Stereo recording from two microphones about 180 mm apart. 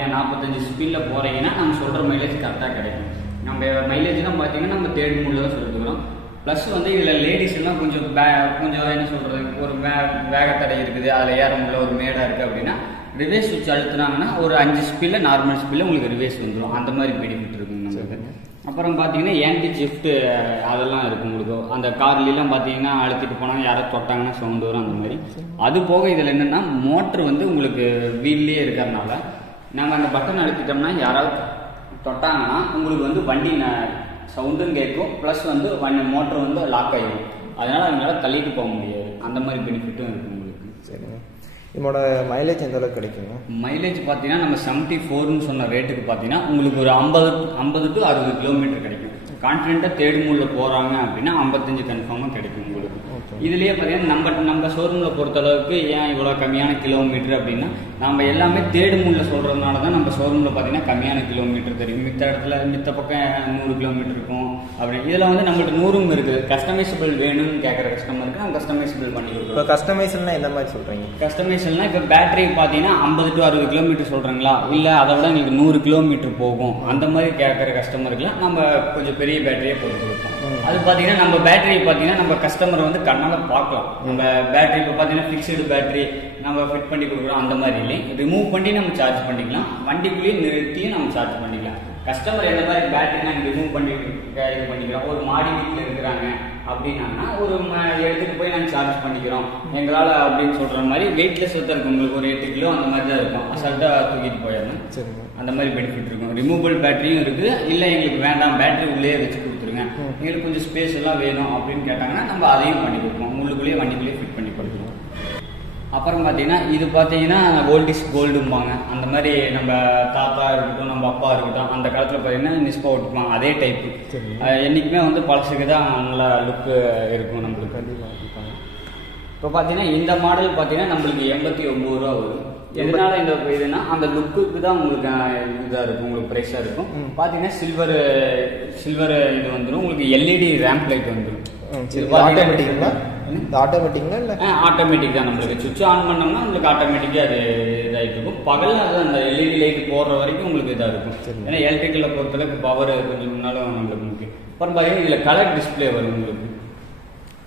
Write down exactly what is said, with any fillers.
நாற்பத்தஞ்சு ஸ்பீடில் போகிறீங்கன்னா நம்ம சொல்கிற மைலேஜ் கரெக்டாக கிடைக்கும். நம்ம மைலேஜ்லாம் பார்த்தீங்கன்னா நம்ம தேர்ட் மூடில் தான் சொல்லிட்டுக்கிறோம். ப்ளஸ் வந்து இதில் லேடிஸ் எல்லாம் கொஞ்சம் வே கொஞ்சம் என்ன சொல்கிறது, ஒரு வே வேகத்தடை இருக்குது, அதில் ஏற முடியல, ஒரு மேடாக இருக்குது அப்படின்னா ரிவேஸ் சுவிட்ச் அழுத்துனாங்கன்னா ஒரு அஞ்சு ஸ்பீடில் நார்மல் ஸ்பீடில் உங்களுக்கு ரிவேஸ் வந்துடும். அந்த மாதிரி பெனிஃபிட் இருக்குங்க நமக்கு. அப்புறம் பார்த்தீங்கன்னா ஆன்டி ஷிஃப்ட்டு அதெல்லாம் இருக்குது உங்களுக்கு. அந்த கார்லாம் பார்த்தீங்கன்னா அழுத்திட்டு போனாங்க, யாராவது தொட்டாங்கன்னா சவுண்டு வரும் அந்த மாதிரி. அது போக இதில் என்னென்னா மோட்ரு வந்து உங்களுக்கு வீல்லேயே இருக்கிறதுனால நம்ம அந்த பட்டன் அழுத்திட்டோம்னா யாராவது தொட்டாங்கன்னா உங்களுக்கு வந்து வண்டி சவுண்டும் கேட்கும், ப்ளஸ் வந்து வண்டி மோட்ரு வந்து லாக் ஆகிடும். அதனால் அதனால தள்ளிட்டு போக முடியாது. அந்த மாதிரி பெனிஃபிட்டும் இருக்குது உங்களுக்கு. சரிங்க. இதோட மைலேஜ் எந்த அளவுக்கு கிடைக்குங்க? மைலேஜ் பார்த்தீங்கன்னா நம்ம செவன்ட்டி ஃபோர்னு சொன்ன ரேட்டுக்கு பார்த்தீங்கன்னா உங்களுக்கு ஒரு ஐம்பது ஐம்பது டு அறுபது கிலோமீட்டர் கிடைக்கும். கான்ஃபிடென்ட்டாக தேர்ட் மூடில் போகிறாங்க அப்படின்னா ஐம்பத்தஞ்சு கன்ஃபார்மாக கிடைக்கும் உங்களுக்கு. இதுலேயே பார்த்தீங்கன்னா நம்ம நம்ம ஷோரூமில் பொறுத்தளவுக்கு ஏன் இவ்வளோ கம்மியான கிலோமீட்டர் அப்படின்னா நம்ம எல்லாமே தேர்ட் மூடில் சொல்கிறதுனால தான் நம்ம ஷோரூமில் பார்த்தீங்கன்னா கம்மியான கிலோமீட்டர் தெரியும். மித்த இடத்துல மித்த பக்கம் நூறு கிலோமீட்டர் இருக்கும் அப்படி. இதில் வந்து நம்மள்ட்ட நூறும் இருக்குது. கஸ்டமைசபிள் வேணும்னு கேட்குற கஸ்டமருக்கு நம்ம கஸ்டமைசபிள் பண்ணி கொடுக்குறோம். இப்போ கஸ்டமைசல்னா எந்த மாதிரி சொல்கிறீங்க? கஸ்டமைசல்னா இப்போ பேட்டரி பார்த்தீங்கன்னா ஐம்பது டு அறுபது கிலோமீட்டர் சொல்கிறீங்களா, இல்லை அதை விட எங்களுக்கு நூறு கிலோமீட்டர் போகும், அந்த மாதிரி கேட்குற கஸ்டமருக்குலாம் நம்ம கொஞ்சம் பெரிய பேட்டரியே போட்டு கொடுப்போம். அது பார்த்தீங்கன்னா நம்ம பேட்டரி பார்த்தீங்கன்னா நம்ம கஸ்டமரை வந்து கண்ணால் பார்க்கலாம். நம்ம பேட்டரி இப்போ பார்த்தீங்கன்னா ஃபிக்ஸ்டு பேட்டரி நம்ம ஃபிட் பண்ணி கொடுக்குறோம். அந்த மாதிரி இல்லை, ரிமூவ் பண்ணி நம்ம சார்ஜ் பண்ணிக்கலாம். வண்டிக்குள்ளேயே நிறுத்தியும் நம்ம சார்ஜ் பண்ணிக்கலாம். கஸ்டமர் எந்த மாதிரி பேட்டரி நாங்கள் ரிமூவ் பண்ணி இது பண்ணிக்கிறோம், ஒரு மாடி வீட்டில் இருக்கிறாங்க அப்படின்னா ஒரு எடுத்துகிட்டு போய் நாங்கள் சார்ஜ் பண்ணிக்கிறோம் எங்களால் அப்படின்னு சொல்கிற மாதிரி வெயிட்லெஸ் தான் இருக்கும். உங்களுக்கு ஒரு எட்டு கிலோ அந்த மாதிரி தான் இருக்கும். அசால்ட்டாக தூக்கிட்டு போயிடணும். சரி, அந்த மாதிரி பெனிஃபிட் இருக்கும். ரிமூவபிள் பேட்டரியும் இருக்குது. இல்லை எங்களுக்கு வேண்டாம் பேட்டரி உள்ளே வச்சு கொடுத்துருங்க, எங்களுக்கு கொஞ்சம் ஸ்பேஸ் எல்லாம் வேணும் அப்படின்னு கேட்டாங்கன்னா நம்ம அதையும் பண்ணி கொடுப்போம். உள்ளுக்குள்ளேயே வண்டிக்குள்ளேயே ஃபிட் பண்ணி கொடுத்துருவோம். அப்புறம் பார்த்தீங்கன்னா இது பார்த்தீங்கன்னா ஓல்ட் இஸ் கோல்டும்பாங்க. அந்த மாதிரி நம்ம தாத்தா இருக்கட்டும், நம்ம அப்பா இருக்கட்டும், அந்த காலத்தில் பார்த்தீங்கன்னா நிஸ்பா ஓட்டுப்பாங்க. அதே டைப்பு என்றைக்குமே வந்து பழசுக்கு தான் நல்லா லுக்கு இருக்கும் நம்மளுக்கு. கண்டிப்பாக இப்போ பார்த்தீங்கன்னா இந்த மாடல் பார்த்தீங்கன்னா நம்மளுக்கு எண்பத்தி ஒம்பது ரூபா வரும். எதனால இந்த இதுனா அந்த லுக்குக்கு தான் உங்களுக்கு இதாக இருக்கும், உங்களுக்கு ப்ரைஸாக இருக்கும். பார்த்தீங்கன்னா சில்வர் சில்வர் இது வந்துடும். உங்களுக்கு எல்இடி ரேம்ப் லைட் வந்துடும். ஆட்டோமேட்டிக்ங்களா? ஆட்டோமேட்டிக்ங்களா இல்லை ஆட்டோமேட்டிக் தான். நம்மளுக்கு சுவிட்ச் ஆன் பண்ணோம்னா உங்களுக்கு ஆட்டோமேட்டிக்காக அது இதாகிட்டு இருக்கும். பகலில் அது அந்த எல்இடி லைட் போடுற வரைக்கும் உங்களுக்கு இதாக இருக்கும். ஏன்னா எலக்ட்ரிக்கலில் பொறுத்தளவுக்கு பவர் கொஞ்சம் முன்னாலும் நம்மளுக்கு முக்கியம். அப்புறம் பார்த்தீங்கன்னா இதில் கலர் டிஸ்பிளே வரும் உங்களுக்கு.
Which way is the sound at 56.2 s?
45° right (ahead or behind).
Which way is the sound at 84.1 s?
50° right (ahead or behind).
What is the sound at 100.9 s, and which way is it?
A man's voice, 30° right (ahead or behind).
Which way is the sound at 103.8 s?
45° right (ahead or behind).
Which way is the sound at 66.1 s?
25° right (ahead or behind).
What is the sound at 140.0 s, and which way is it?
A man's voice, 30° right (ahead or behind).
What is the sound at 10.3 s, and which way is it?
A man's voice, 65° right (ahead or behind).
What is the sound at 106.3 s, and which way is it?
A man's voice, 45° right (ahead or behind).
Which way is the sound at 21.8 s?
30° right (ahead or behind).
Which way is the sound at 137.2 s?
20° right (ahead or behind).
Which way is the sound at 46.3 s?
45° right (ahead or behind).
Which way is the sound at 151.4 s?
40° right (ahead or behind).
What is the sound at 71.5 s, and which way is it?
A man's voice, 45° right (ahead or behind).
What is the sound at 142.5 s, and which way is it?
A man's voice, 20° left (ahead or behind).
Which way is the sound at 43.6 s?
55° right (ahead or behind).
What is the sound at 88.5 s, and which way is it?
Speech, 45° right (ahead or behind).